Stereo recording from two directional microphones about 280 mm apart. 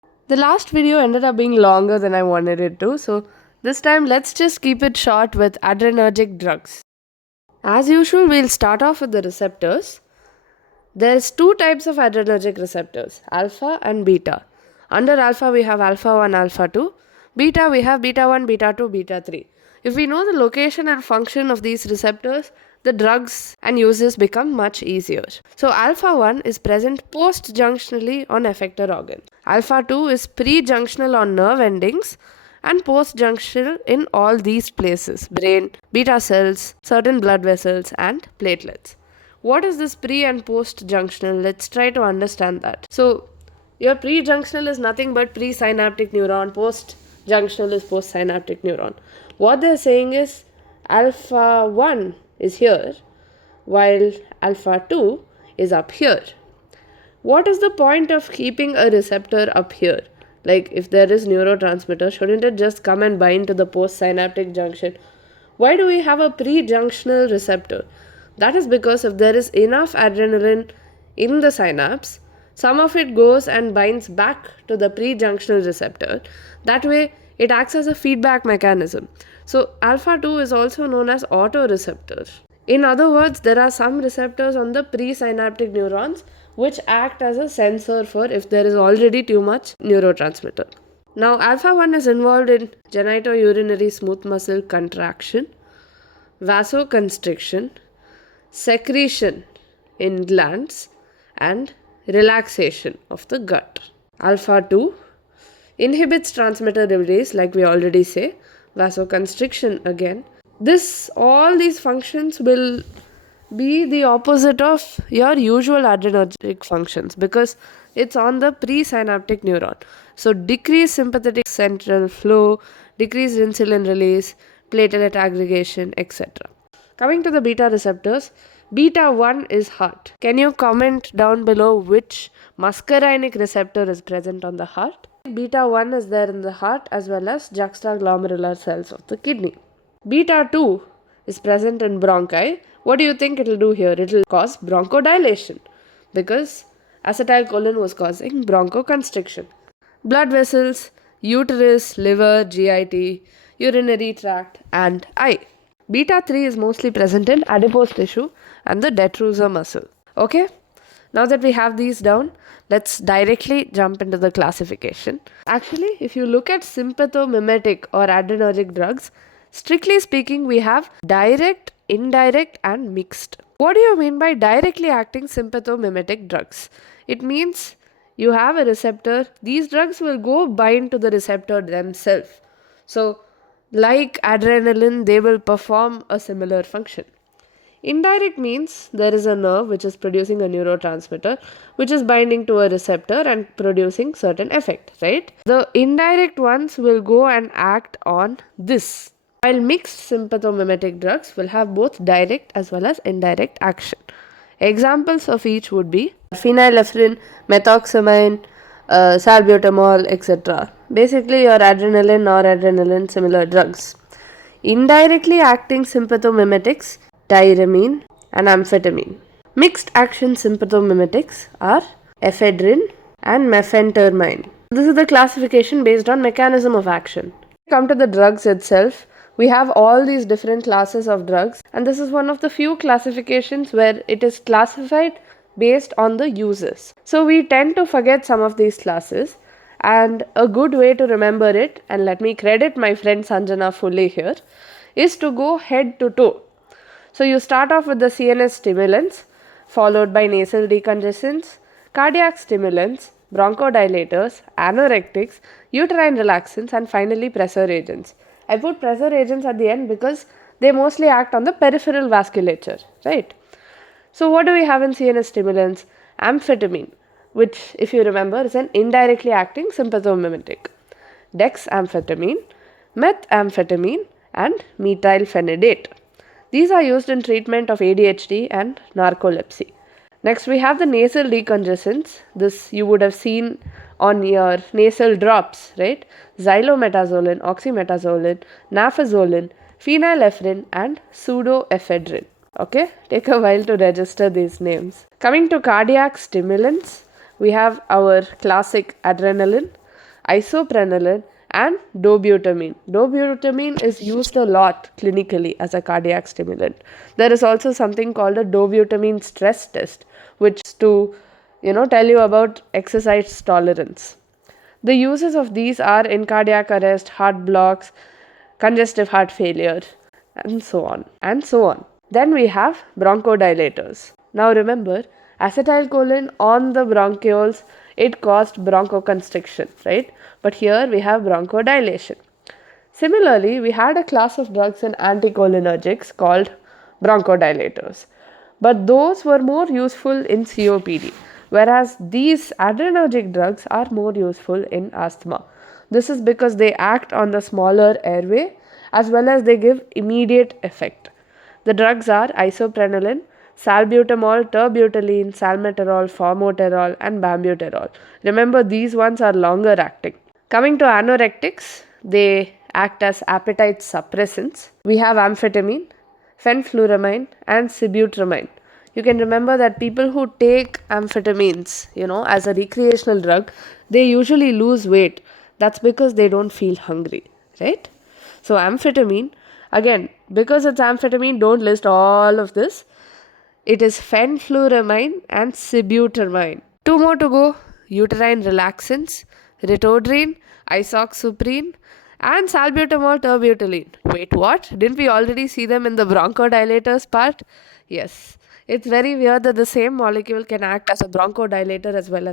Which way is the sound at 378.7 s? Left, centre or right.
Left.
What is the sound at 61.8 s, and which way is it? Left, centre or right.
Speech, left.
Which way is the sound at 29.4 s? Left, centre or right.
Left.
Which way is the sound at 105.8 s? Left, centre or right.
Left.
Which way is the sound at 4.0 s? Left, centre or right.
Left.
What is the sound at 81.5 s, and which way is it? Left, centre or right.
A woman's voice, left.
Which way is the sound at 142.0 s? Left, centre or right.
Left.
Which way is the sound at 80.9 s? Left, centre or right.
Left.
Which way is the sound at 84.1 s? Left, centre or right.
Left.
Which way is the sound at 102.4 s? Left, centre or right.
Left.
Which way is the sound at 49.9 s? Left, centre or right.
Left.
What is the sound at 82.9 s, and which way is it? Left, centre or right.
A woman's voice, left.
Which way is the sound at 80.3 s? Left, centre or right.
Left.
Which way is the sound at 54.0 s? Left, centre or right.
Left.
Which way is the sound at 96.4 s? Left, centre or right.
Left.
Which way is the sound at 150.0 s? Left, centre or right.
Left.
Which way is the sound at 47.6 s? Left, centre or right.
Left.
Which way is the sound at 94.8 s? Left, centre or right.
Left.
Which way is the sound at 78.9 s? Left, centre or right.
Left.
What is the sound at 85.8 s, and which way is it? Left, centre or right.
Speech, left.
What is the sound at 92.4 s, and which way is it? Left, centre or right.
Speech, left.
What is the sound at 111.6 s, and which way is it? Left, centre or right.
Speech, left.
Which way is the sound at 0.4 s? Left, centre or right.
Left.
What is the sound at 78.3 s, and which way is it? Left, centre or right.
Speech, left.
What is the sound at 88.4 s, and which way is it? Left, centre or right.
Speech, left.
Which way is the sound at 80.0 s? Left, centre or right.
Left.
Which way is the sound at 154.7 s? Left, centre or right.
Left.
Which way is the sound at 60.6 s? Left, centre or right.
Left.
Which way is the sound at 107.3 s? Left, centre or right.
Left.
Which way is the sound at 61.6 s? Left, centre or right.
Left.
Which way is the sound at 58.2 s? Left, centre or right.
Left.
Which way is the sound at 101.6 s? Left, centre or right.
Left.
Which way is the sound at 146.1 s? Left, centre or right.
Left.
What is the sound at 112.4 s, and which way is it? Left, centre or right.
Speech, left.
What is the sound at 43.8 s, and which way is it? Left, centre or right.
Speech, centre.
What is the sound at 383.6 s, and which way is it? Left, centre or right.
A woman's voice, left.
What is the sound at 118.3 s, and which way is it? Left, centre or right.
A woman's voice, left.